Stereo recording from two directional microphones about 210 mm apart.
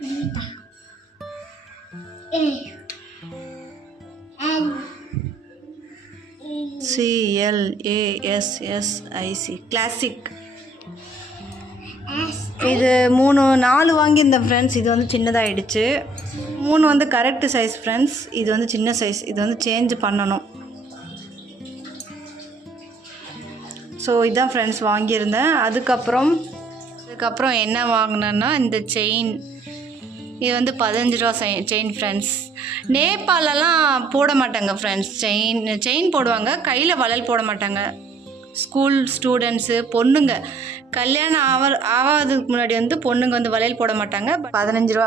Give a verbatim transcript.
A N C L A S S I C classic. இது மூணு நாலு வாங்கியிருந்தேன் ஃப்ரெண்ட்ஸ். இது வந்து சின்னதாகிடுச்சு. மூணு வந்து கரெக்டு சைஸ் ஃப்ரெண்ட்ஸ். இது வந்து சின்ன சைஸ். இது வந்து சேஞ்ச் பண்ணணும். ஸோ இதுதான் ஃப்ரெண்ட்ஸ் வாங்கியிருந்தேன். அதுக்கப்புறம் அதுக்கப்புறம் என்ன வாங்கினேன்னா இந்த செயின். இது வந்து பதினஞ்சு ரூபா செயின் ஃப்ரெண்ட்ஸ். நேபாளெல்லாம் போட மாட்டாங்க ஃப்ரெண்ட்ஸ். செயின் செயின் போடுவாங்க, கையில் வளையல் போட மாட்டாங்க. ஸ்கூல் ஸ்டூடெண்ட்ஸு பொண்ணுங்க கல்யாணம் ஆவ ஆகாததுக்கு முன்னாடி வந்து பொண்ணுங்க வந்து வளையல் போட மாட்டாங்க. பதினஞ்சு ரூபா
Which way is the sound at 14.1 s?
30° left (ahead or behind).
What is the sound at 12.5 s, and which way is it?
Speech, 5° left (ahead or behind).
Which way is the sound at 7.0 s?
15° right (ahead or behind).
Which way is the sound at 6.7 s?
35° right (ahead or behind).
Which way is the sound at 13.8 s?
15° left (ahead or behind).